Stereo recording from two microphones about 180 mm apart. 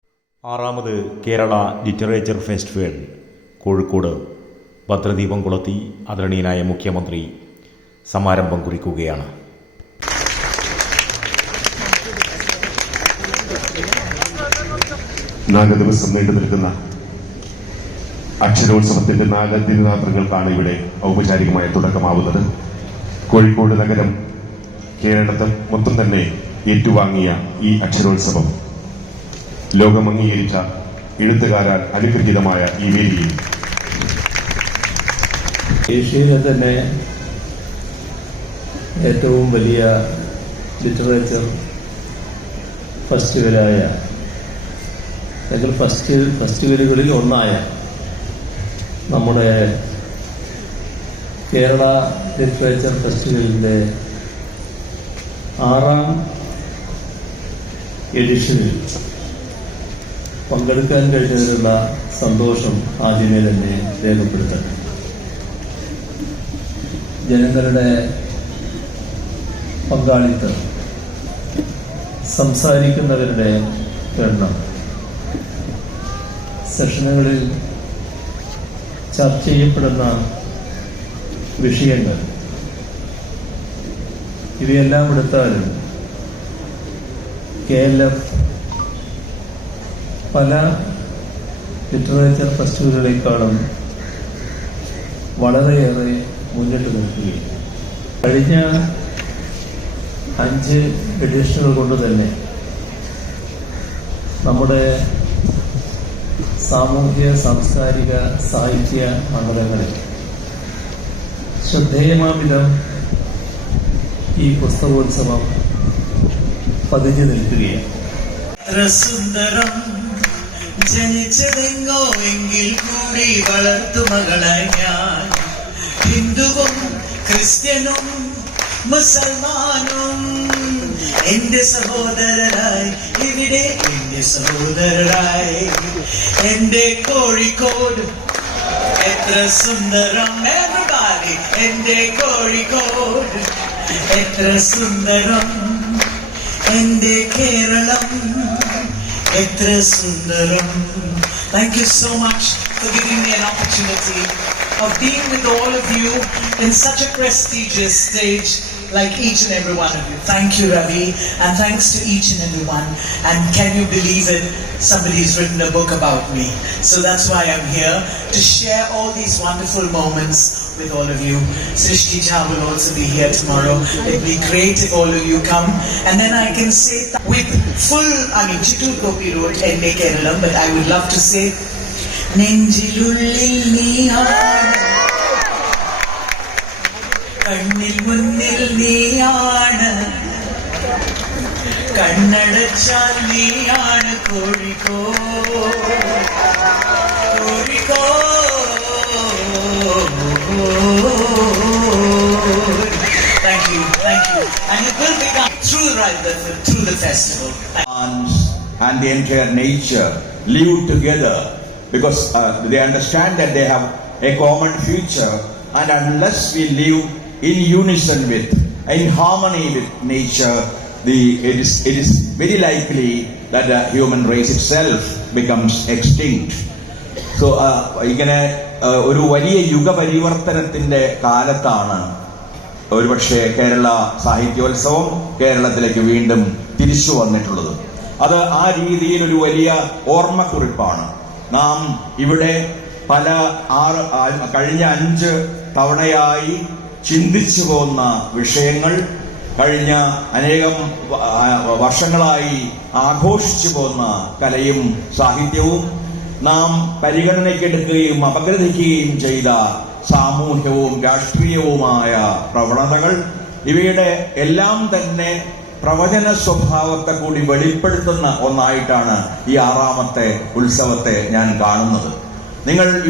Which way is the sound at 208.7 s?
40° left (ahead or behind).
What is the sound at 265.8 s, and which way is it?
A man's voice, 40° left (ahead or behind).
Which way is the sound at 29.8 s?
35° left (ahead or behind).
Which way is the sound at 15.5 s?
35° left (ahead or behind).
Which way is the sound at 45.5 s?
45° left (ahead or behind).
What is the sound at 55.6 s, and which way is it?
A man's voice, 45° left (ahead or behind).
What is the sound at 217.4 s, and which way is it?
A man's voice, 45° left (ahead or behind).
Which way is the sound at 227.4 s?
40° left (ahead or behind).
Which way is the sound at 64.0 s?
50° left (ahead or behind).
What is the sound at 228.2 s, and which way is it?
A man's voice, 40° left (ahead or behind).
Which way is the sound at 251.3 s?
40° left (ahead or behind).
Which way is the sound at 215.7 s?
45° left (ahead or behind).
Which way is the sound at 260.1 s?
40° left (ahead or behind).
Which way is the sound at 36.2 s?
45° left (ahead or behind).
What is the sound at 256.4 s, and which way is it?
A man's voice, 40° left (ahead or behind).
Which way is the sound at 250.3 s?
45° left (ahead or behind).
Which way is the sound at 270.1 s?
50° left (ahead or behind).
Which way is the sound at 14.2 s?
20° right (ahead or behind).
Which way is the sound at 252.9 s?
40° left (ahead or behind).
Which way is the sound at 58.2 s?
50° left (ahead or behind).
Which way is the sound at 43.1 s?
45° left (ahead or behind).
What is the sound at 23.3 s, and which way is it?
A man's voice, 35° left (ahead or behind).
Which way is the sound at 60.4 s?
45° left (ahead or behind).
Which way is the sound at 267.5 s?
45° left (ahead or behind).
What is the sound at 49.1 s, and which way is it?
A man's voice, 45° left (ahead or behind).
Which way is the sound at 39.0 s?
50° left (ahead or behind).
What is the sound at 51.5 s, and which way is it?
A man's voice, 45° left (ahead or behind).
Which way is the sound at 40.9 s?
45° left (ahead or behind).